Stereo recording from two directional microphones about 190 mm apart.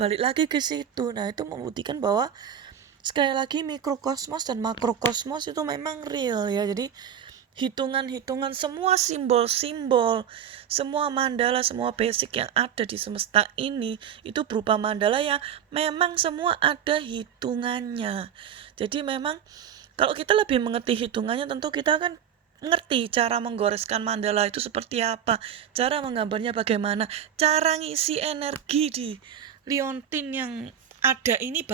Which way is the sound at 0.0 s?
30° right (ahead or behind).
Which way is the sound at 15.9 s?
30° right (ahead or behind).